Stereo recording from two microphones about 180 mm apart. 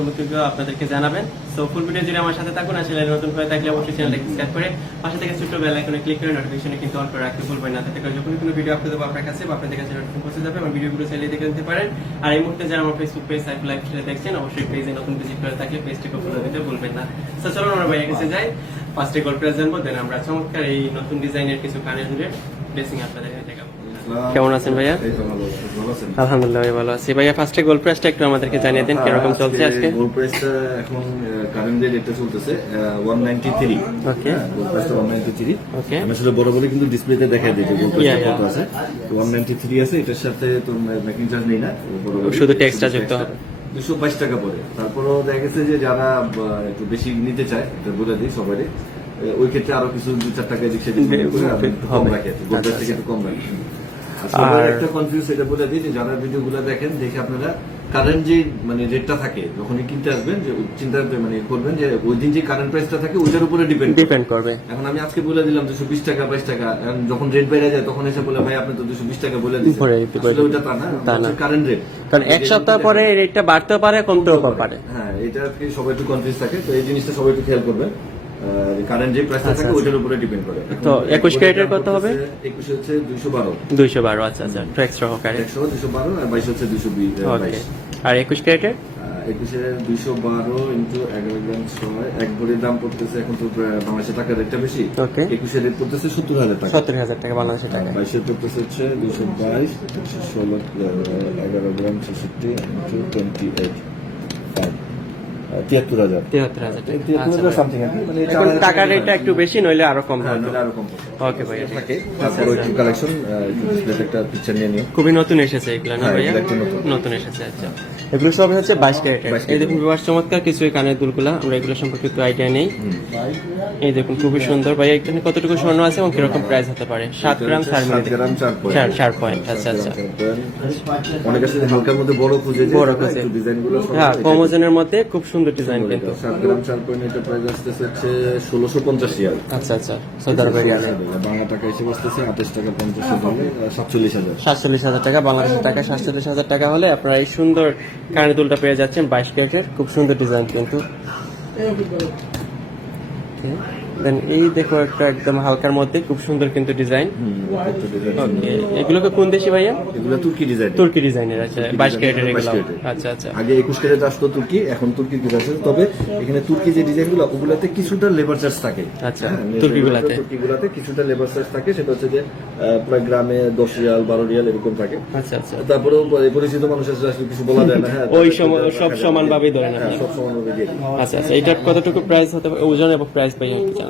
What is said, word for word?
আপনাদেরকে জানাবেন। So full video জুড়ে আমার সাথে থাকুন। আসলে নতুন হয়ে থাকলে অবশ্যই চ্যানেলটাকে সাবস্ক্রাইব করে পাশে থেকে ছোট্ট বেল আইকনে ক্লিক করে নোটিফিকেশনে কিন্তু অন করে রাখতে ভুলবেন না। তাতে করে যখন কোনো ভিডিও আপলোড দেবো আপনার কাছে বা আপনাদের কাছে নোটিফিকেশন পৌঁছে যাবে। আমার ভিডিওগুলো চাইলে দেখে নিতে পারেন। আর এই মুহূর্তে যারা আমার ফেসবুক পেজ সাইফুল লাইফস্টাইল দেখছেন অবশ্যই পেজে নতুন ভিজিট করে থাকলে পেজটিকে ফলো দিতে ভুলবেন না। সো চলুন আমরা বাইরে কাছে যাই, ফার্স্টে গল্পটা জানবো, দেন আমরা চমৎকার এই নতুন ডিজাইনের কিছু কানের দুলের ড্রেসিং আপনাদের দেখাবো। কেমন আছেন ভাইয়া? আলহামদুলিল্লাহ ভালো আছি। ভাইয়া ফার্স্টে গোল্ড প্রাইসটা একটু আমাদেরকে জানিয়ে দেন কিরকম চলছে আজকে? গোল্ড প্রাইসটা এখন কারেন্ট রেটে চলতেছে ওয়ান নাইনটি থ্রি। ওকে, গোল্ড প্রাইসটা ওয়ান নাইনটি থ্রি। ওকে, আমি আসলে বড় বড় কিন্তু ডিসপ্লেতে দেখাই দিই গোল্ড প্রাইসটা কত আছে। তো ওয়ান নাইনটি থ্রি আছে, এটার সাথে তো মেকিং চার্জ নেই না, শুধু টেক্সটটা যুক্ত হবে দুশো বাইশ টাকা পড়ে। তারপরেও দেখা গেছে যে যারা একটু বেশি নিতে চায় এটা বলে দিই সবাই, ওই ক্ষেত্রে আরো কিছু দুই চার টাকা দিচ্ছে কম রাখে, গোল্ড প্রাইস থেকে একটু কম রাখে। আর একটা কনফিউজ এটা বলে দিই যে যারা ভিডিওগুলো দেখেন দেখে আপনারা কারেন্ট যে মানে রেটটা থাকে যখনই কিনতে আসবেন যে চিন্তা মানে করবেন যে ওই দিন যে কারেন্ট প্রাইসটা থাকে ওইটার উপরে ডিপেন্ড ডিপেন্ড করবে। এখন আমি আজকে বলে দিলাম দুশো বিশ টাকা বাইশ টাকা, যখন রেট বেড়ে যায় তখন এসে বলে ভাই আপনি তো দুশো বিশ টাকা বলে দিচ্ছেন, আসলে ওইটা তা না, কারেন্ট রেট। কারণ এক সপ্তাহ পরে রেটটা বাড়তেও পারে কমতেও পারে। হ্যাঁ, এটা সবাই একটু কনফিউজ থাকে, তো এই জিনিসটা সবাই একটু খেয়াল করবেন। কারেন্ট যে প্রাইসটা থাকে ওইটার উপরে ডিপেন্ড করে। তো একুশ ক্যারেটের কত হবে? একুশ হচ্ছে দুইশো বারো। দুইশো বারো, আচ্ছা আচ্ছা, ট্যাক্স সহকারে একশো দুইশো বারো, আর বাইশ হচ্ছে দুইশো বাইশ। আর একুশ ক্যারেটের একুশের দুইশো বারো ইন্টু এগারো গ্রাম ছয়, এক ভরির দাম পড়তেছে এখন তো বাংলাদেশের টাকার রেটটা বেশি। ওকে, একুশের রেট পড়তেছে সত্তর হাজার টাকা, সত্তর হাজার টাকা বাংলাদেশের টাকা। বাইশের পড়তেছে হচ্ছে দুইশো বাইশ, ষোলো এগারো গ্রাম ছেষট্টি ইন্টু টোয়েন্টি এইট ফাইভ, তিয়াত্তর হাজার তিয়াত্তর হাজার সামথিং। টাকার রেটটা একটু বেশি, নইলে আরো কম হবে। ওকে ভাইয়া, থাকে কালেকশন একটা পিকচার নিয়ে নিও। খুবই নতুন এসেছে এগুলো না ভাইয়া? নতুন এসেছে। আচ্ছা, এগুলো সব হচ্ছে বাইশ ক্যারেটের। এই দেখুন বিবাস চমৎকার কিছু কানের দুলগুলা, আমরা এগুলো সম্পর্কে একটু আইডিয়া নেই। এই দেখুন খুবই সুন্দর ভাইয়া। এখানে কতটুকু স্বর্ণ আছে এবং কিরকম প্রাইস হতে পারে? সাত গ্রাম চার গ্রাম চার পয়েন্ট। আচ্ছা আচ্ছা, অনেক আছে হালকার মধ্যে বড় খুঁজে বড় খুঁজে ডিজাইনগুলো। হ্যাঁ, কম ওজনের মধ্যে খুব সুন্দর ডিজাইন কিন্তু। সাত গ্রাম চার পয়েন্ট, এটা প্রাইস আসতেছে হচ্ছে ষোলোশো পঞ্চাশ রিয়াল। আচ্ছা আচ্ছা, সৌদি আরবের রিয়ালে বাংলা টাকা এসে বসতেছে আঠাশ টাকা পঞ্চাশ হলে সাতচল্লিশ হাজার সাতচল্লিশ হাজার টাকা বাংলাদেশের টাকা। সাতচল্লিশ হাজার টাকা হলে আপনারা এই সুন্দর কানের দুলটা পেয়ে যাচ্ছেন বাইশ ক্যারেটের। খুব সুন্দর ডিজাইন কিন্তু। দেন এই দেখো একটা একদম হালকার মধ্যে খুব সুন্দর কিন্তু ডিজাইন। ওকে, এগুলোকে কোন দেশি ভাইয়া? এগুলো তুর্কি ডিজাইন। তুর্কি ডিজাইনের। আচ্ছা, বাইশ ক্যারেটের এগুলো। আচ্ছা আচ্ছা, আগে একুশ ক্যারেট আসতো তুর্কি, এখন তুর্কি আছে। তবে এখানে তুর্কি যে ডিজাইনগুলো ওগুলাতে কিছুটা লেবার চার্জ থাকে। আচ্ছা, তুর্কিগুলাতে তুর্কিগুলাতে কিছুটা লেবার চার্জ থাকে, সেটা হচ্ছে যে প্রায় গ্রামে দশ রিয়াল বারো রিয়াল এরকম থাকে। আচ্ছা আচ্ছা, তারপরেও পরিচিত মানুষের কিছু বলা যায় না। হ্যাঁ, ওই সময় সব সমান ভাবেই ধরে না, সব সমান ভাবে দিয়ে। আচ্ছা আচ্ছা, এটার কতটুকু প্রাইস হতে পারে, ওজন এবং প্রাইস পাই?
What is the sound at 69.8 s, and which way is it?
A man's voice, 25° right (ahead or behind).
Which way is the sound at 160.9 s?
15° right (ahead or behind).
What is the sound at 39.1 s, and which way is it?
Speech, 55° left (ahead or behind).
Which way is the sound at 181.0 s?
40° left (ahead or behind).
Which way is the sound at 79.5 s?
15° right (ahead or behind).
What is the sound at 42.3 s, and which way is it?
Speech, centre (ahead or behind).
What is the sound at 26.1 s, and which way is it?
A man's voice, 10° left (ahead or behind).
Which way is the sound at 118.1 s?
20° right (ahead or behind).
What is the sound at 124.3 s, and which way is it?
Speech, centre (ahead or behind).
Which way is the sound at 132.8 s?
15° right (ahead or behind).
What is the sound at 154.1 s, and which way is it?
A man's voice, 15° right (ahead or behind).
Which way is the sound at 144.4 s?
20° right (ahead or behind).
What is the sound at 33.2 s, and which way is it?
Speech, centre (ahead or behind).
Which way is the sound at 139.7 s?
20° right (ahead or behind).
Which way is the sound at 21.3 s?
Centre (ahead or behind).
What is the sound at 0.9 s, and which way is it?
A man's voice, 5° left (ahead or behind).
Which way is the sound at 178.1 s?
45° left (ahead or behind).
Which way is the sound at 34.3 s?
10° left (ahead or behind).